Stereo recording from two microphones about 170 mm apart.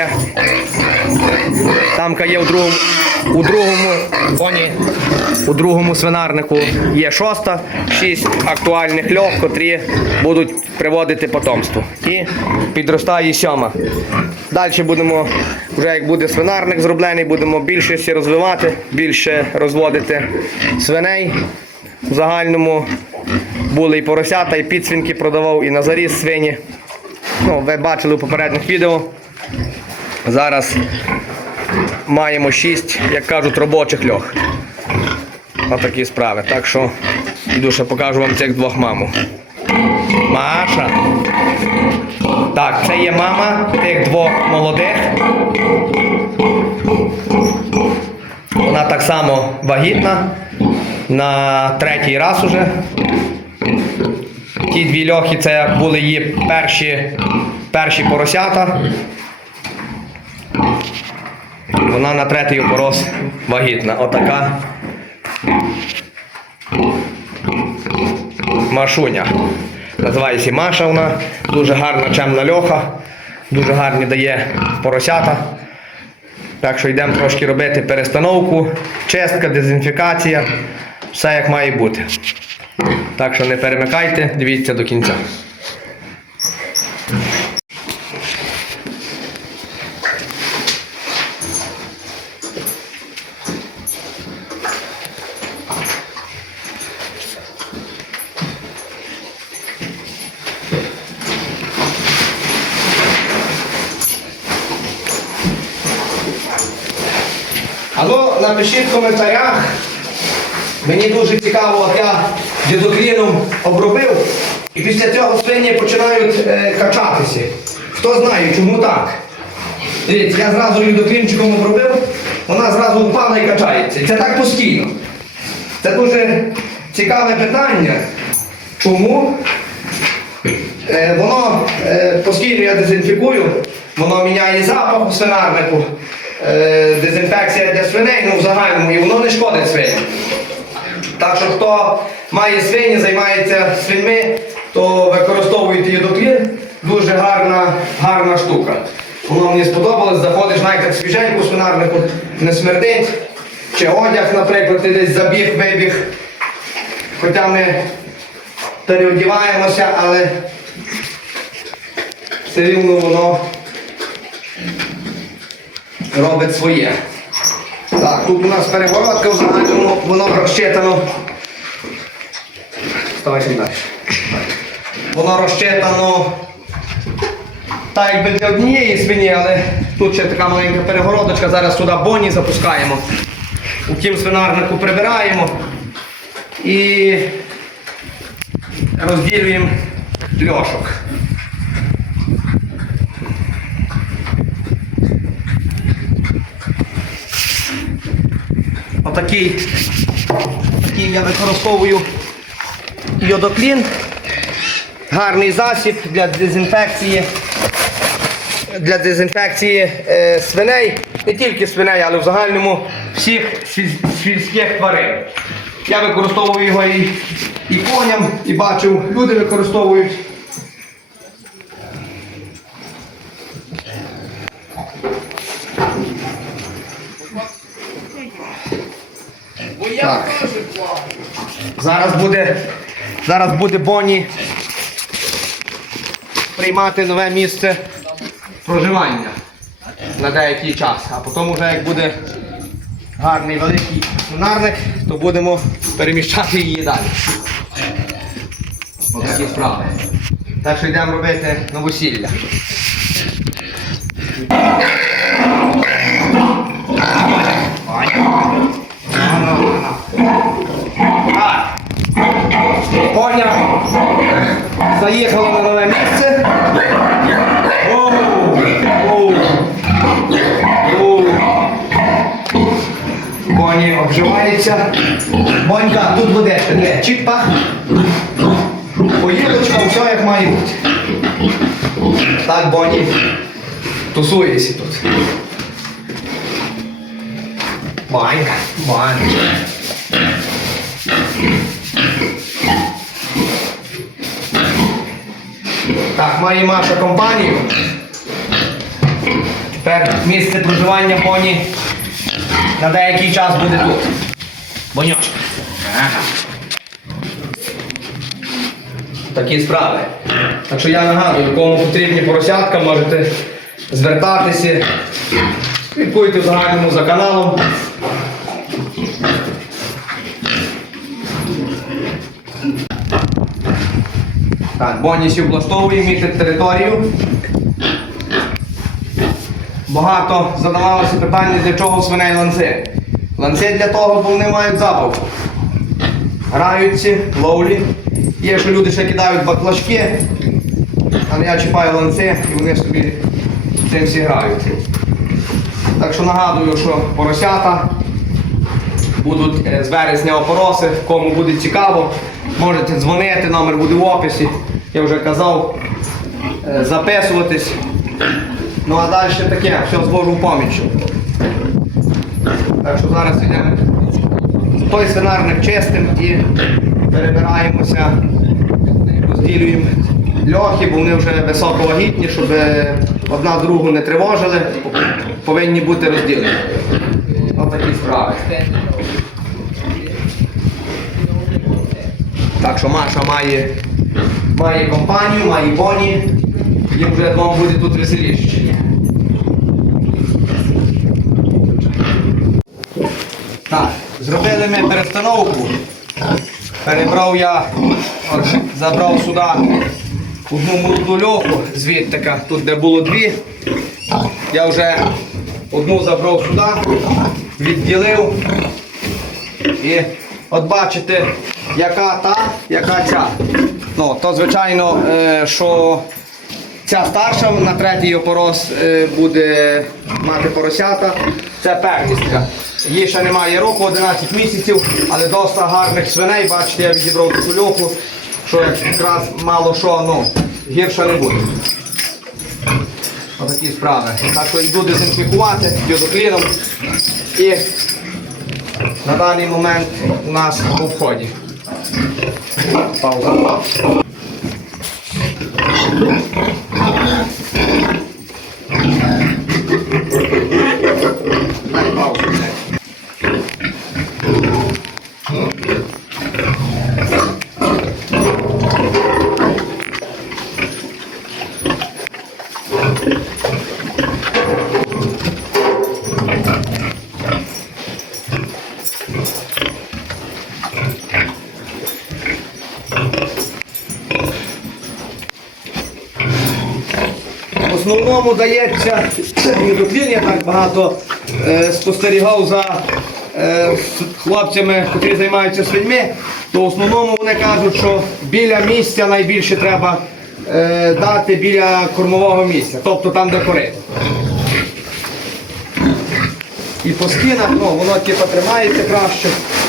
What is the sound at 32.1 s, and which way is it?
Speech, 10° left (ahead or behind).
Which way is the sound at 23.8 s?
10° right (ahead or behind).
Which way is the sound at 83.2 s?
5° left (ahead or behind).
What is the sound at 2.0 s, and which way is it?
A man's voice, 15° right (ahead or behind).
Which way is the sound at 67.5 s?
35° left (ahead or behind).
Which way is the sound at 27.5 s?
20° right (ahead or behind).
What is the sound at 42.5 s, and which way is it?
A man's voice, 10° right (ahead or behind).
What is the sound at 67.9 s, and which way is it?
Dog, 20° left (ahead or behind).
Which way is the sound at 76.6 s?
Centre (ahead or behind).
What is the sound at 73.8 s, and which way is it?
A man's voice, 5° right (ahead or behind).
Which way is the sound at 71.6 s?
5° right (ahead or behind).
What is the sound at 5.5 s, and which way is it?
A man's voice, 20° right (ahead or behind).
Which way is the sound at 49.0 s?
5° right (ahead or behind).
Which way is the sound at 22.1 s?
10° right (ahead or behind).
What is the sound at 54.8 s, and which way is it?
Speech, 5° right (ahead or behind).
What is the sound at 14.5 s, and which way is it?
A man's voice, 20° right (ahead or behind).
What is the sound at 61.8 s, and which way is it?
A man's voice, 5° left (ahead or behind).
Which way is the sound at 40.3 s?
Centre (ahead or behind).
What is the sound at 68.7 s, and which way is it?
Speech, 5° left (ahead or behind).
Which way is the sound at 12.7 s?
Centre (ahead or behind).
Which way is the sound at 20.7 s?
25° right (ahead or behind).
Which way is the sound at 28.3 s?
5° right (ahead or behind).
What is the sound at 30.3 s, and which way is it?
Speech, centre (ahead or behind).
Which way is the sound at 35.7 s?
10° left (ahead or behind).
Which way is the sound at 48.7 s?
5° right (ahead or behind).